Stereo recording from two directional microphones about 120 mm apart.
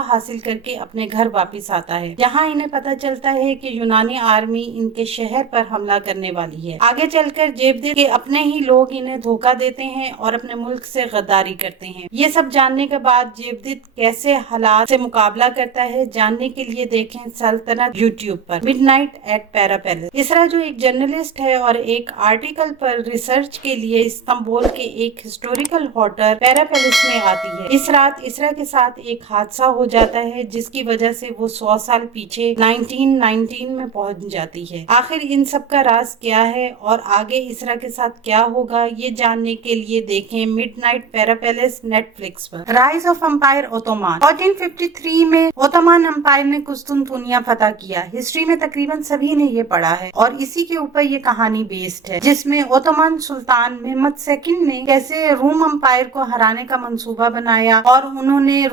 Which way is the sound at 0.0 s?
50° right (ahead or behind).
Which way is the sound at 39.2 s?
60° right (ahead or behind).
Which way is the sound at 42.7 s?
25° right (ahead or behind).